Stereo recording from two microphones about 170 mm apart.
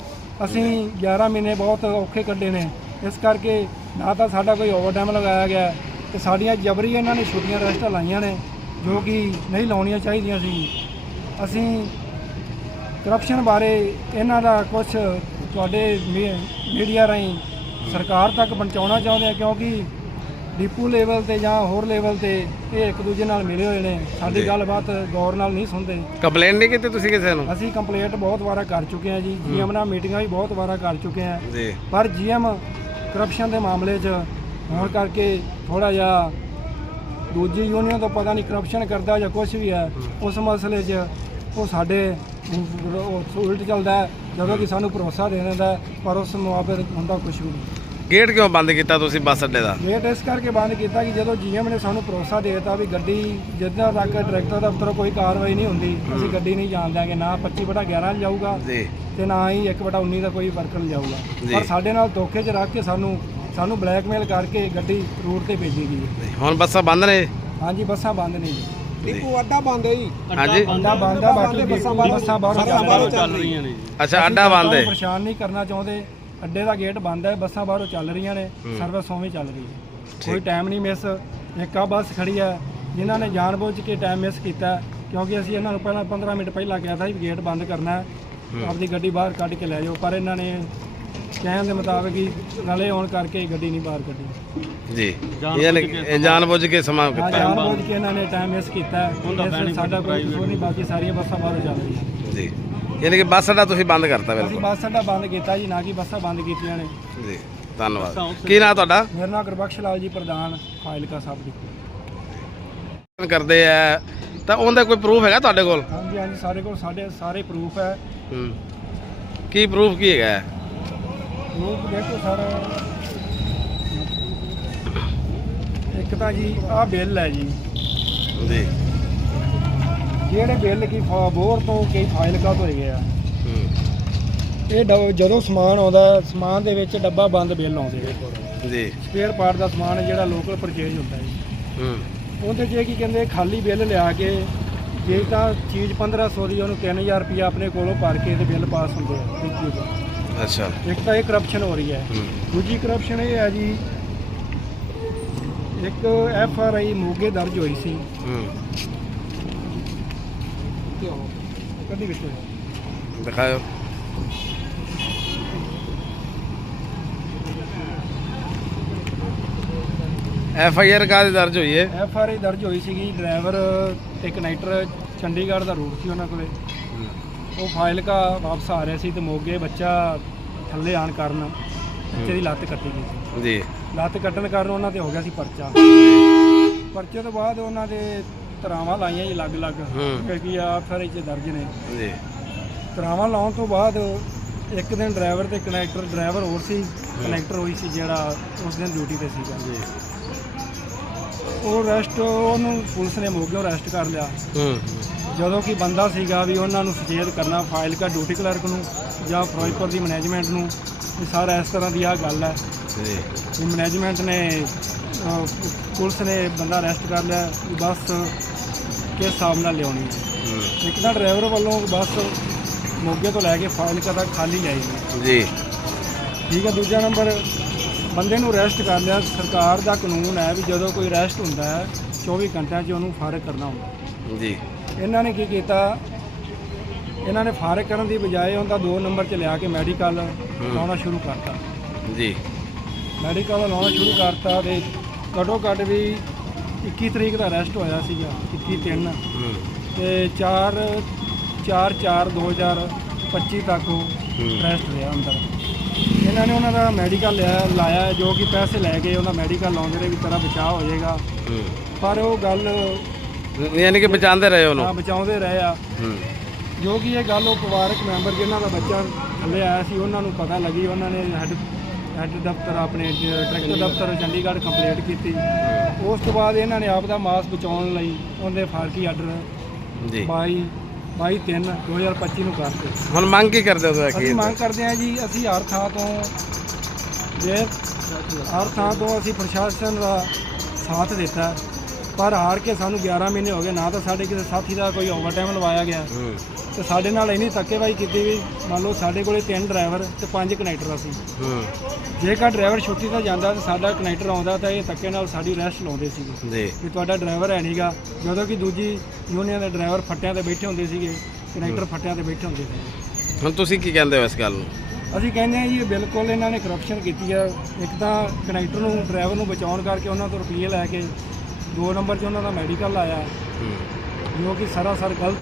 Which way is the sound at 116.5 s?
5° right (ahead or behind).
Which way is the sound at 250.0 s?
10° right (ahead or behind).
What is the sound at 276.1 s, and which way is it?
Speech, 10° right (ahead or behind).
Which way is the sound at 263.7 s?
10° right (ahead or behind).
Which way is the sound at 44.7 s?
15° right (ahead or behind).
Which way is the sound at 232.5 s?
10° right (ahead or behind).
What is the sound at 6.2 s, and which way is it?
Speech, 15° right (ahead or behind).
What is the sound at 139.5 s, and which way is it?
Speech, centre (ahead or behind).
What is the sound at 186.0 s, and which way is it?
Vehicle horn, 5° left (ahead or behind).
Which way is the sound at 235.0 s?
10° right (ahead or behind).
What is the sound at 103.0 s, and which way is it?
A man's voice, 10° right (ahead or behind).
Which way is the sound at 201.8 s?
10° right (ahead or behind).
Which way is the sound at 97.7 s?
15° right (ahead or behind).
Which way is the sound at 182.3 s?
10° right (ahead or behind).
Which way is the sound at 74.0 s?
5° right (ahead or behind).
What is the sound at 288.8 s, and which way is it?
Speech, 15° right (ahead or behind).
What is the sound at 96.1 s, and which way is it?
Speech, 5° right (ahead or behind).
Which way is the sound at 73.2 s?
10° left (ahead or behind).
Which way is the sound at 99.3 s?
10° left (ahead or behind).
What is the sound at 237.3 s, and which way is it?
Speech, 10° right (ahead or behind).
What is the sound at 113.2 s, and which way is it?
A man's voice, 10° right (ahead or behind).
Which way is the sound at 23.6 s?
10° right (ahead or behind).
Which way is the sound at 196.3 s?
15° right (ahead or behind).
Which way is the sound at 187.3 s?
10° right (ahead or behind).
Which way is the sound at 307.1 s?
10° right (ahead or behind).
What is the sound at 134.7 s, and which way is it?
Speech, 55° right (ahead or behind).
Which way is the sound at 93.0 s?
15° right (ahead or behind).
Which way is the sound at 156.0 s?
10° right (ahead or behind).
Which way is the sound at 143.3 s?
Centre (ahead or behind).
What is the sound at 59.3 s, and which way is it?
Speech, 15° right (ahead or behind).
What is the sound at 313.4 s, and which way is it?
Speech, centre (ahead or behind).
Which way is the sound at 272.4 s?
10° right (ahead or behind).